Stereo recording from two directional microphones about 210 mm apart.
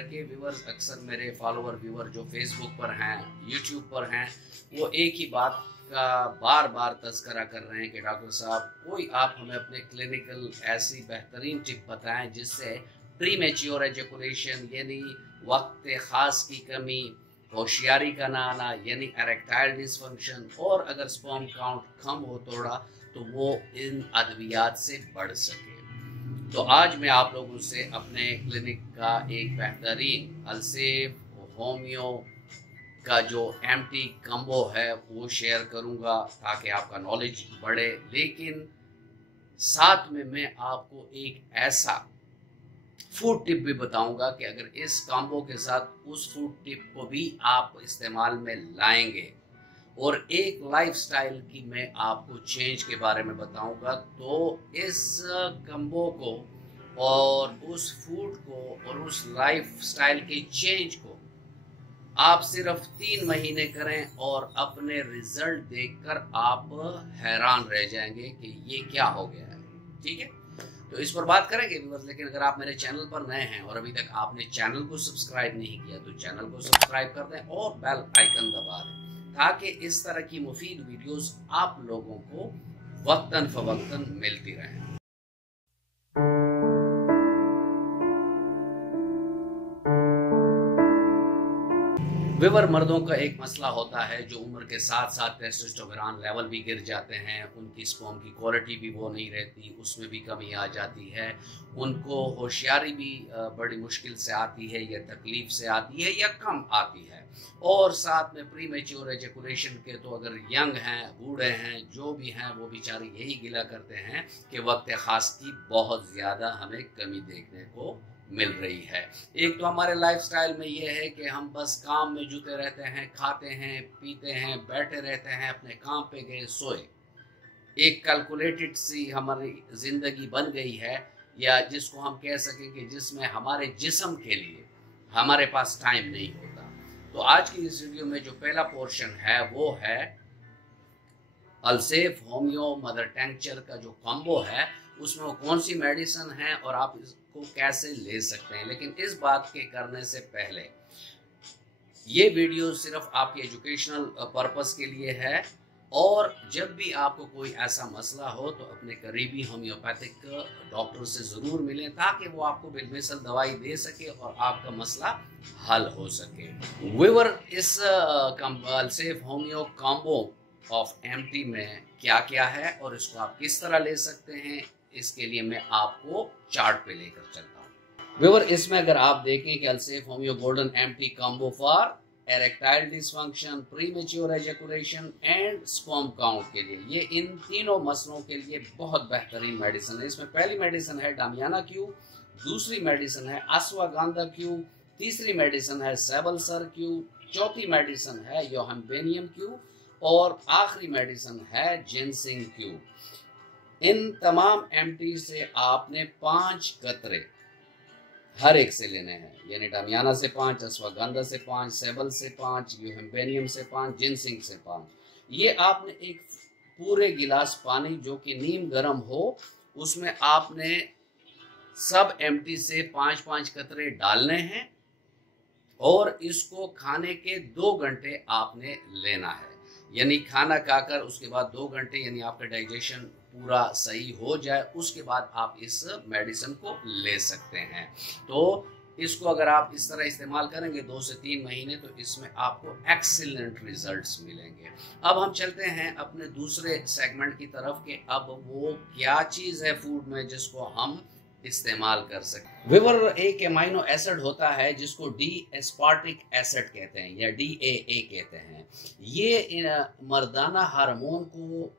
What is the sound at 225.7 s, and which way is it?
Speech, 5° right (ahead or behind).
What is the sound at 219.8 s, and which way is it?
Speech, 15° left (ahead or behind).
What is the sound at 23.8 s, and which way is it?
Speech, 5° right (ahead or behind).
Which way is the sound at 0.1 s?
5° right (ahead or behind).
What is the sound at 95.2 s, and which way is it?
Speech, 5° right (ahead or behind).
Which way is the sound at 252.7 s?
35° left (ahead or behind).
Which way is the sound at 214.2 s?
25° left (ahead or behind).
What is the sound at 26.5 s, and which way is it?
Speech, 5° right (ahead or behind).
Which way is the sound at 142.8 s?
5° right (ahead or behind).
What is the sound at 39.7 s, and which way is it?
Speech, 5° right (ahead or behind).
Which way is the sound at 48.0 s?
Centre (ahead or behind).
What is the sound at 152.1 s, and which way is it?
Speech, 5° right (ahead or behind).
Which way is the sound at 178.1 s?
20° left (ahead or behind).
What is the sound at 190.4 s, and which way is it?
Speech, 25° left (ahead or behind).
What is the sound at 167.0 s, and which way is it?
Speech, centre (ahead or behind).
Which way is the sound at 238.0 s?
5° right (ahead or behind).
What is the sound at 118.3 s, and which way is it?
Speech, 5° right (ahead or behind).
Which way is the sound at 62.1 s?
5° right (ahead or behind).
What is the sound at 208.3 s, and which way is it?
Speech, 25° left (ahead or behind).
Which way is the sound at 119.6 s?
5° right (ahead or behind).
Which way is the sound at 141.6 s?
5° right (ahead or behind).